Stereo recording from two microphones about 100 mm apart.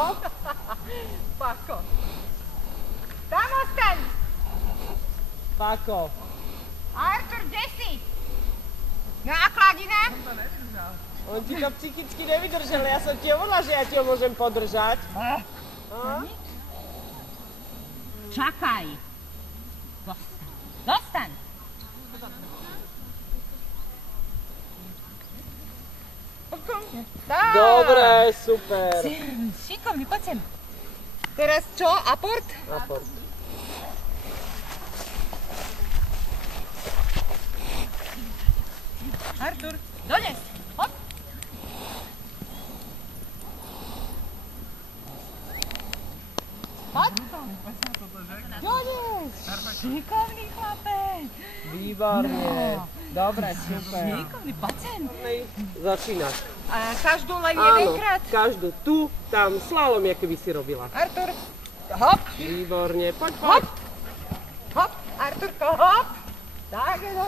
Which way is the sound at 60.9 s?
5° left (ahead or behind).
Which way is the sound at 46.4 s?
40° left (ahead or behind).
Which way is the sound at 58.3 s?
25° right (ahead or behind).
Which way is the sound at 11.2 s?
40° left (ahead or behind).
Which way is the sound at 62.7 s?
30° right (ahead or behind).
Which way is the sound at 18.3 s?
10° left (ahead or behind).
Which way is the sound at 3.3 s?
Centre (ahead or behind).